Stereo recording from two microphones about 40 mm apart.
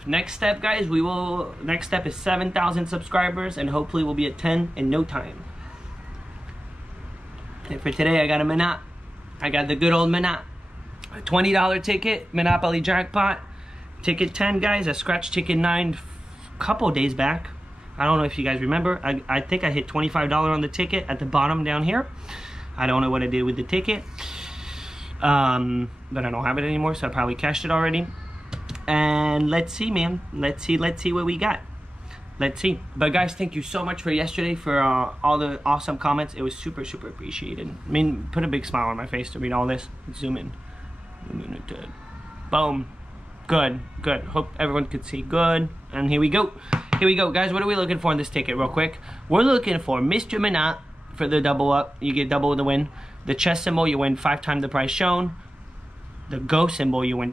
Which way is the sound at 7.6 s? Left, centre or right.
Centre.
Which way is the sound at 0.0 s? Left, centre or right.
Centre.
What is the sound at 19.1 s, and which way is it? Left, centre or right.
Speech, centre.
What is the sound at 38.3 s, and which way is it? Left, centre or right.
Speech, centre.